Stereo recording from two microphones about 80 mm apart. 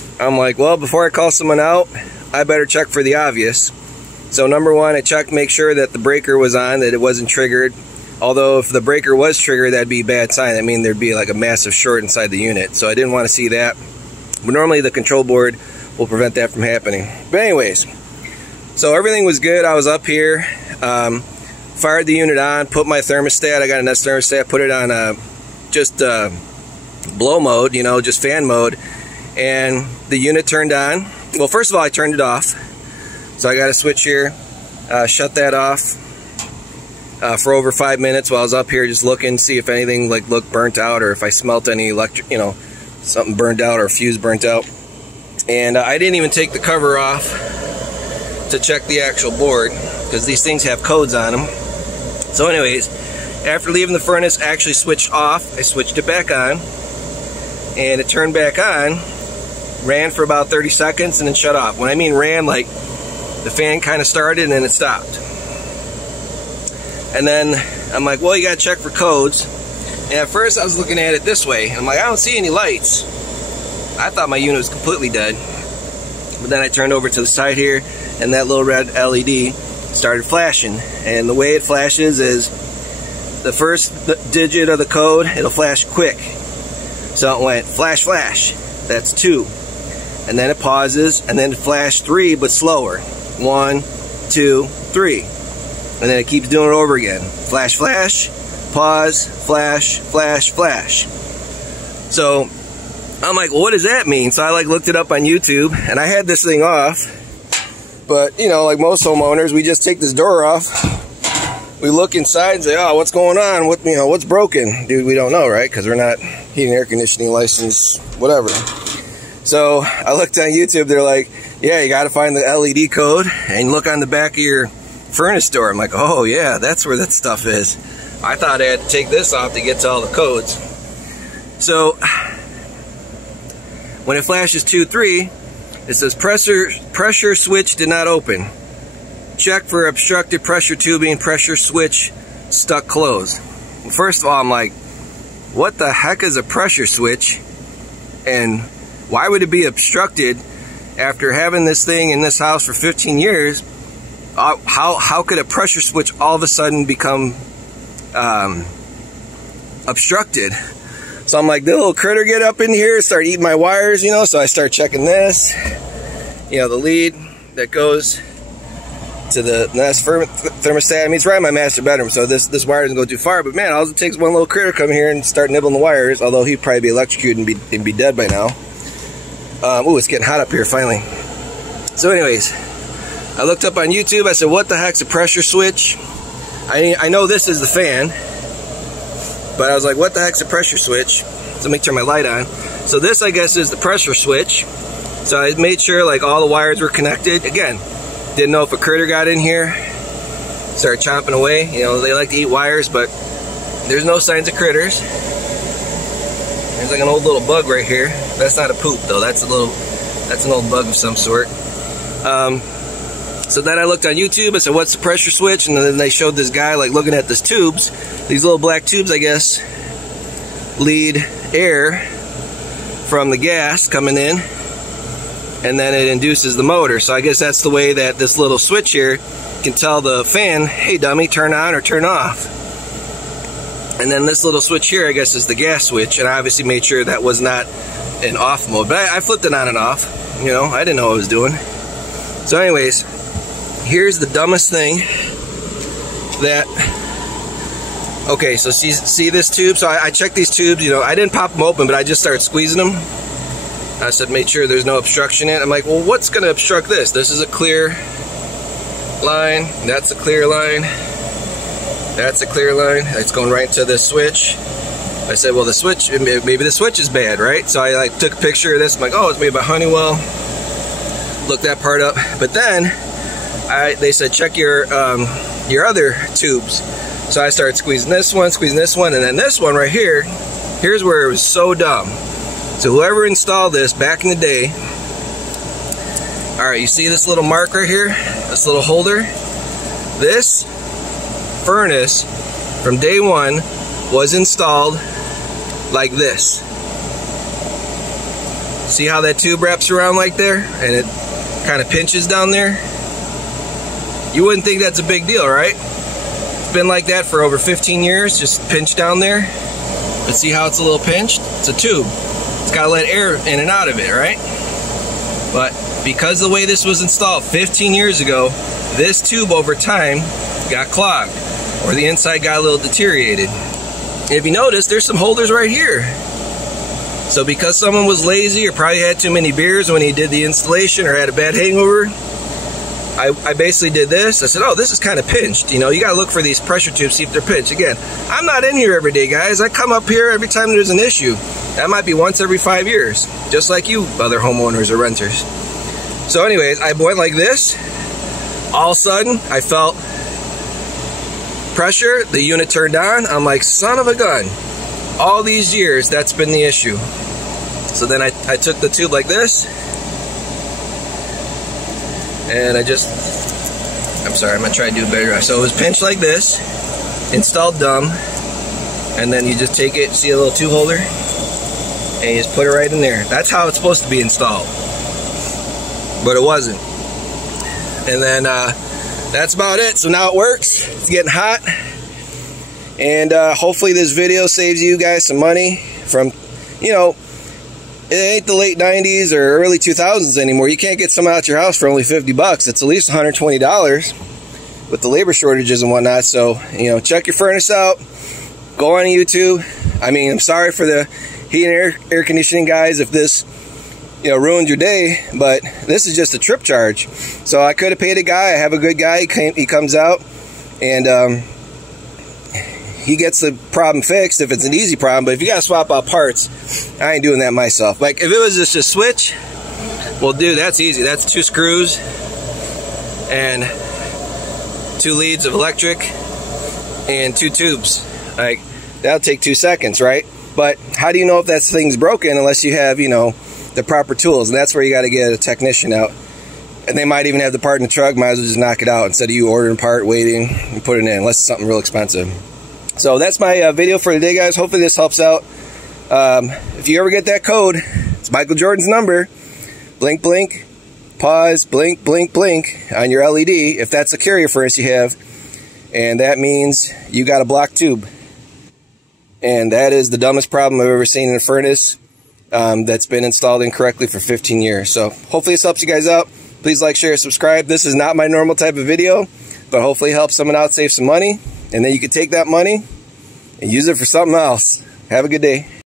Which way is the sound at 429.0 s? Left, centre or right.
Centre.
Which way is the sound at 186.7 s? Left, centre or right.
Right.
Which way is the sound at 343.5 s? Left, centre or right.
Right.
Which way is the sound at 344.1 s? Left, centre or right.
Centre.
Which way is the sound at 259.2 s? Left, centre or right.
Centre.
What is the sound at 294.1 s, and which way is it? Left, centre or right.
Speech, right.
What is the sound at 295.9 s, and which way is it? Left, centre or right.
Speech, right.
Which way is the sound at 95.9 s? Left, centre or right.
Right.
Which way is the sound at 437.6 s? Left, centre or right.
Right.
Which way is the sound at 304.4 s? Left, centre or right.
Right.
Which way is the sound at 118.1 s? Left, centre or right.
Right.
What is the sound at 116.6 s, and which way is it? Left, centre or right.
Speech, right.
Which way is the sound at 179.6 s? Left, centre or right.
Right.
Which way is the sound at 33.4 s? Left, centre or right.
Right.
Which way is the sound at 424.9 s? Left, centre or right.
Right.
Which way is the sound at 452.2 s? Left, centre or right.
Right.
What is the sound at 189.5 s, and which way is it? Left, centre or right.
Speech, right.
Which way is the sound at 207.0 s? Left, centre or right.
Centre.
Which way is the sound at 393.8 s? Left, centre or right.
Right.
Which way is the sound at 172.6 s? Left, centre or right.
Left.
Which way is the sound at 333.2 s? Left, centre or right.
Centre.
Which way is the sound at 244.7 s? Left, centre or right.
Right.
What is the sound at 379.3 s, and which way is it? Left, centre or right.
Speech, right.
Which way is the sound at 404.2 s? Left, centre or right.
Right.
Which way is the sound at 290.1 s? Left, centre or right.
Right.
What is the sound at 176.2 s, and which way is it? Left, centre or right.
Speech, right.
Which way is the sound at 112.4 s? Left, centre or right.
Centre.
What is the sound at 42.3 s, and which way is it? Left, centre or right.
Speech, centre.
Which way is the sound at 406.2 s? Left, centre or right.
Right.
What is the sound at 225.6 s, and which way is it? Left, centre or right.
A man's voice, centre.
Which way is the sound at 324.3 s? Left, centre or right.
Right.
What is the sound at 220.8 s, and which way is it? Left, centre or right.
Speech, right.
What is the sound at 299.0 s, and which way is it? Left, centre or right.
Speech, right.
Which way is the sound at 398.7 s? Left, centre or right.
Centre.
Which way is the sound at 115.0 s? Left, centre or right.
Right.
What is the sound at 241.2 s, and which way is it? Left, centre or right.
Speech, right.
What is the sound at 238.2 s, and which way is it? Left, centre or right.
Speech, centre.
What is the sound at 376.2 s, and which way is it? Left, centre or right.
Speech, right.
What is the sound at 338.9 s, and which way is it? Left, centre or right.
Speech, centre.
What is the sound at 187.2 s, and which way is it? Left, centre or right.
Speech, right.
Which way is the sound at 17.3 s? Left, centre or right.
Right.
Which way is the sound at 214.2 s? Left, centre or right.
Centre.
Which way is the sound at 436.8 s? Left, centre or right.
Centre.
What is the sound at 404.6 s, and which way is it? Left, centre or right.
Speech, right.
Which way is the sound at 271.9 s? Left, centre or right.
Right.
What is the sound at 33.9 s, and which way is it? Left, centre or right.
Speech, centre.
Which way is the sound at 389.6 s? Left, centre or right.
Right.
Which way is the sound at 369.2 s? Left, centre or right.
Right.